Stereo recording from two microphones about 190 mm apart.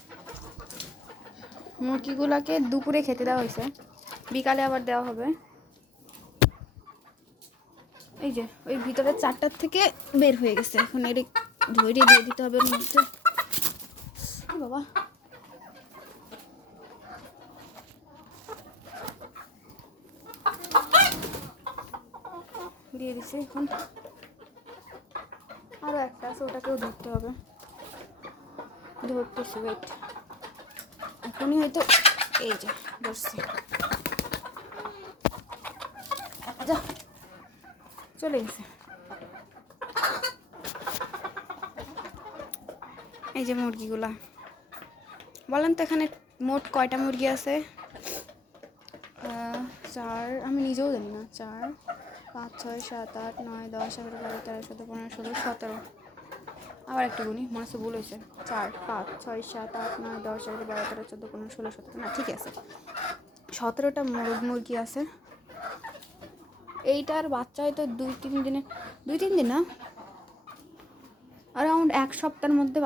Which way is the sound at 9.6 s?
40° left (ahead or behind).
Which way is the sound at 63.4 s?
5° left (ahead or behind).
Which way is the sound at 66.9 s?
Centre (ahead or behind).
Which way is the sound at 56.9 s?
5° right (ahead or behind).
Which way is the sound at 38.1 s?
10° left (ahead or behind).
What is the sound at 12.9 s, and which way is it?
Chicken, 15° left (ahead or behind).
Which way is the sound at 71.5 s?
5° right (ahead or behind).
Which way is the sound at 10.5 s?
40° left (ahead or behind).